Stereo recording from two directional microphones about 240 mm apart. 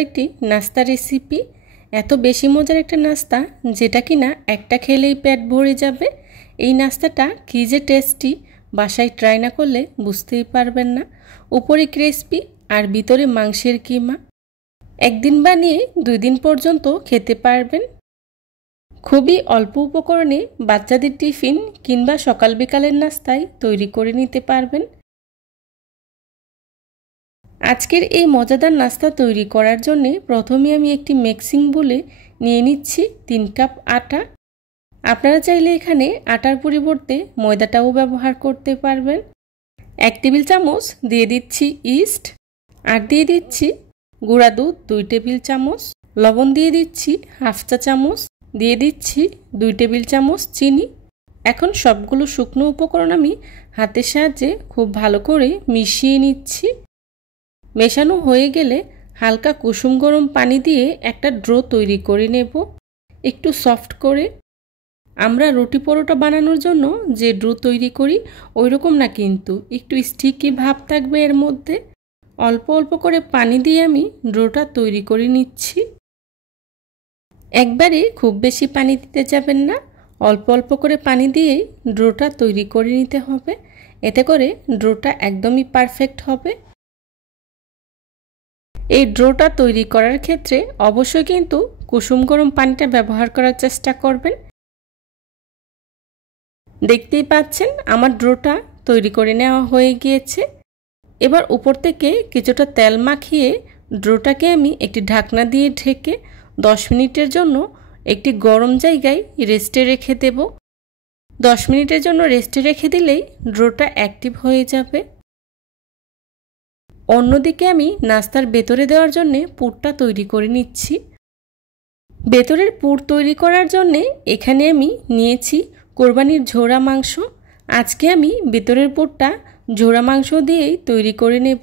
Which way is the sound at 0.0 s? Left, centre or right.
Right.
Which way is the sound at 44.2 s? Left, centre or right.
Right.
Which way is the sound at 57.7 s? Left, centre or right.
Right.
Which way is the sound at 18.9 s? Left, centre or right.
Right.